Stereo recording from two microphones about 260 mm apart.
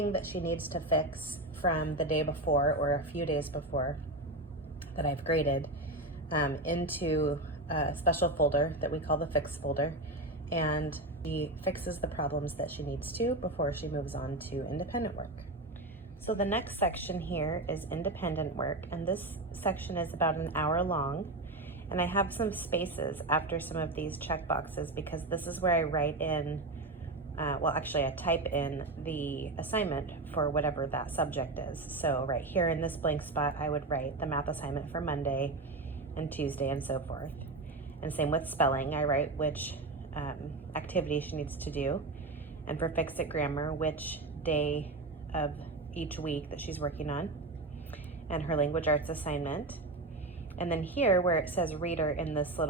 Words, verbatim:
that she needs to fix from the day before or a few days before that I've graded um, into a special folder that we call the fix folder, and she fixes the problems that she needs to before she moves on to independent work. So the next section here is independent work, and this section is about an hour long, and I have some spaces after some of these check boxes because this is where I write in Uh, well, actually, I type in the assignment for whatever that subject is. So right here in this blank spot, I would write the math assignment for Monday and Tuesday and so forth. And same with spelling, I write which um, activity she needs to do. And for Fix-It Grammar, which day of each week that she's working on. And her language arts assignment. And then here where it says reader in this little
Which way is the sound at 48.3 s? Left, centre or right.
Centre.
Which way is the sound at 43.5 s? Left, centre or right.
Centre.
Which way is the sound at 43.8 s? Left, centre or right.
Centre.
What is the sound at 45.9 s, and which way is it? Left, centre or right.
A woman's voice, centre.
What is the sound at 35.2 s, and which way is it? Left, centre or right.
A woman's voice, centre.